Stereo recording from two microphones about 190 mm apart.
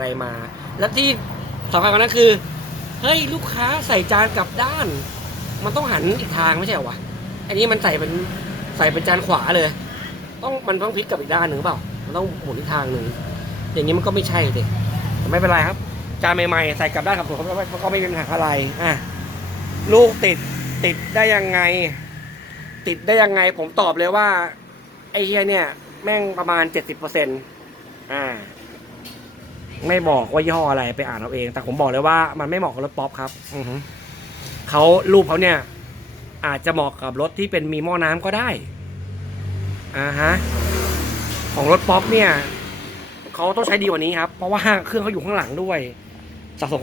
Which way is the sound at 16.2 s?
5° right (ahead or behind).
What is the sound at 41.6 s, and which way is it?
Speech, 15° right (ahead or behind).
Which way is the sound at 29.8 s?
10° right (ahead or behind).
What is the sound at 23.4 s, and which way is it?
Speech, 20° right (ahead or behind).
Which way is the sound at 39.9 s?
10° right (ahead or behind).